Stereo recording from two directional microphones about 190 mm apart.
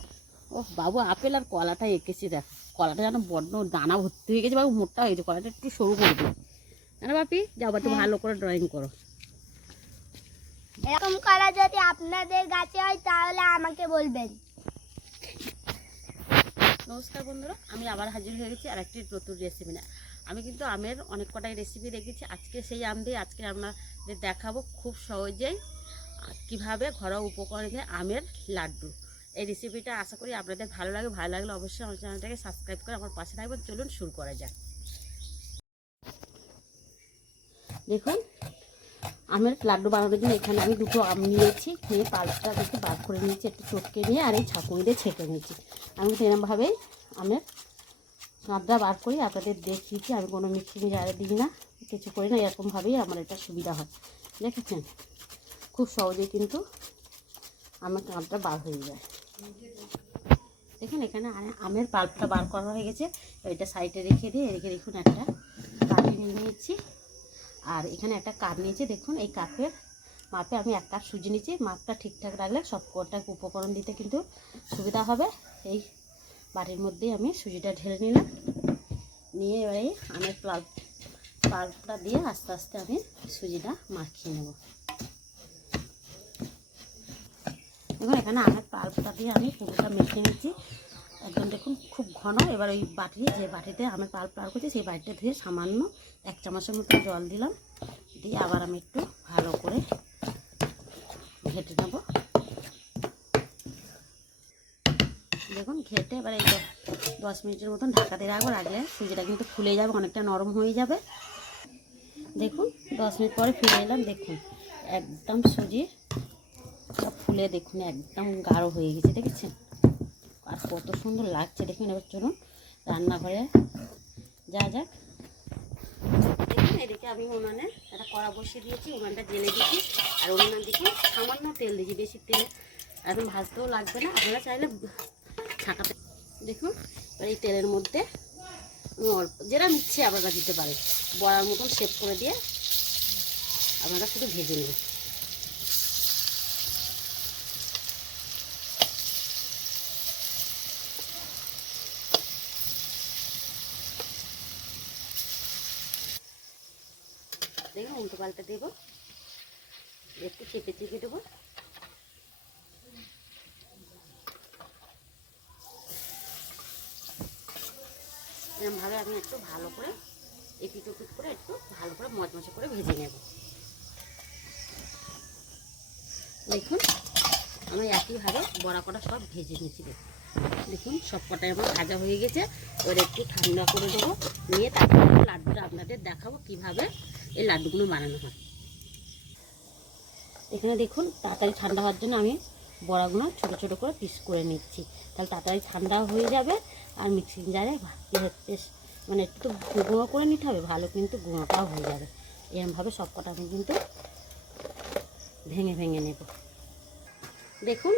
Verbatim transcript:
ও বাবু apple আর কলাটা এঁকেছি, দেখো কলাটা যেন বড্ড দানা ভর্তি হয়ে গেছে, বাবু মোটা হয়েছে, কলাটা একটু সরু করবে না বাপি? যাও একটু ভালো করে ড্রয়িং করো। এরকম কলা যদি আপনাদের গাছে হয় তাহলে আমাকে বলবেন। নমস্কার বন্ধুরা, আমি আবার হাজির হয়ে গেছি আর একটি নতুন রেসিপি না। আমি কিন্তু আমের অনেক কটাই রেসিপি দেখেছি, আজকে সেই আম দিয়ে আজকে আপনাদের দেখাবো খুব সহজেই কিভাবে ঘরোয়া উপকরণ দিয়ে আমের লাড্ডু। এই রেসিপিটা আশা করি আপনাদের ভালো লাগে, ভালো লাগলে অবশ্যই আমার চ্যানেলটাকে সাবস্ক্রাইব করে আমার পাশে থাকবেন। চলুন শুরু করা যাক। দেখুন আমের লাড্ডু বানানোর জন্য এখানে আমি দুটো আম নিয়েছি, নিয়ে পাল্পটা দেখে বার করে নিয়েছি, একটু চটকে নিয়ে আর এই ছাঁকুনি দিয়ে ছেঁকে নিয়েছি। আমি তো এরকমভাবেই আমের কাঁদটা বার করি, আপনাদের দেখিয়েছি। আমি কোনো মিক্সিং জারে দিই না, কিছু করি না, এরকমভাবেই আমার এটা সুবিধা হয়। দেখেছেন খুব সহজেই কিন্তু আমার কাঁদটা বার হয়ে যায়। দেখুন এখানে আমের পাল্পটা বার করা হয়ে গেছে, এটা সাইডে রেখে দিয়ে রেখে দেখুন একটা কাঠি নিয়ে নিয়েছি, আর এখানে একটা কাপ নিয়েছি। দেখুন এই কাপের মাপে আমি এক কাপ সুজি নিয়েছি, মাপটা ঠিকঠাক রাখলে সব কটা উপকরণ দিতে কিন্তু সুবিধা হবে। এই বাটির মধ্যেই আমি সুজিটা ঢেলে নিলাম, নিয়ে এবারে আমের পাল্প পাল্পটা দিয়ে আস্তে আস্তে আমি সুজিটা মাখিয়ে নেব। দেখুন এখানে আমের পাল্পটা দিয়ে আমি পুরোটা মেখে নিচ্ছি একদম, দেখুন খুব ঘন। এবার ওই বাটি যে বাটিতে আমের পাল্প পার করছি সেই বাটিটা ধুয়ে সামান্য এক চামচের মতো জল দিলাম, দিয়ে আবার আমি একটু ভালো করে ঘেটে নেব। দেখুন ঘেটে এবার এই দশ মিনিটের মতন ঢাকা দিয়ে রাখবো, রাখলে সুজিটা কিন্তু ফুলে যাবে, অনেকটা নরম হয়ে যাবে। দেখুন দশ মিনিট পরে ফিরে এলাম, দেখুন একদম সুজি ফুলে দেখুন একদম গাঢ় হয়ে গেছে, দেখেছেন? আর কত সুন্দর লাগছে দেখুন। এবার চলুন রান্নাঘরে যা যাক। দেখুন এদিকে আমি উনানে একটা কড়া বসিয়ে দিয়েছি, উনানটা জেলে দিয়েছি, আর উনানের দিকে সামান্য তেল দিয়েছি, বেশি তেলে একদম ভাজতেও লাগবে না, আপনারা চাইলে ছাঁকাতে। দেখুন এবার এই তেলের মধ্যে আমি অল্প যেটা নিচ্ছে আপনারা দিতে পারেন, বড়ার মতন শেপ করে দিয়ে আপনারা শুধু ভেজে নেবেন। দেখুন উল্টো পাল্টা দেবো, একটু চেপে চেপে দেবো। এরকমভাবে আমি একটু ভালো করে এপিট ওপিট করে একটু ভালো করে মচমচে করে ভেজে নেব। দেখুন আমি একইভাবে বড়া কটা সব ভেজে নিচ্ছি। দেখুন সব কটাই আমার ভাজা হয়ে গেছে, ওর একটু ঠান্ডা করে দেবো, নিয়ে তারপর লাড্ডুটা আপনাদের দেখাবো কীভাবে এই লাড্ডুগুলো বানানো হয়। এখানে দেখুন তাড়াতাড়ি ঠান্ডা হওয়ার জন্য আমি বড়াগুলো ছোটো ছোটো করে পিস করে নিচ্ছি, তাহলে তাড়াতাড়ি ঠান্ডা হয়ে যাবে। আর মিক্সিং জারে পেস্ট মানে একটু গুঁড়ো করে নিতে হবে, ভালো কিন্তু গুঁড়োটাও হয়ে যাবে। এরকমভাবে সব কটা আমি কিন্তু ভেঙে ভেঙে নেব। দেখুন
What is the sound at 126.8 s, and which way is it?
Speech, 70° left (ahead or behind).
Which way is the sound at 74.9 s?
20° right (ahead or behind).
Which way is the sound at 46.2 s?
25° left (ahead or behind).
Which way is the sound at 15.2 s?
55° left (ahead or behind).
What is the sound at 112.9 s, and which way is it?
Speech, 30° left (ahead or behind).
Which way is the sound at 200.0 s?
35° right (ahead or behind).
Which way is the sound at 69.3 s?
25° right (ahead or behind).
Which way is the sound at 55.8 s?
15° left (ahead or behind).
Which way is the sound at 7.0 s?
25° right (ahead or behind).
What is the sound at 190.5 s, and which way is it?
A woman's voice, 30° right (ahead or behind).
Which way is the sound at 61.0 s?
30° right (ahead or behind).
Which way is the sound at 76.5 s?
25° right (ahead or behind).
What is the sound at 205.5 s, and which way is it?
Speech, 40° right (ahead or behind).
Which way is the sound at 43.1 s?
20° left (ahead or behind).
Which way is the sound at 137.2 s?
60° left (ahead or behind).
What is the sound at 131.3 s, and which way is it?
Speech, 60° left (ahead or behind).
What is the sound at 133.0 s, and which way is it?
Speech, 75° left (ahead or behind).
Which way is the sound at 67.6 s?
20° right (ahead or behind).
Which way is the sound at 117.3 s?
30° left (ahead or behind).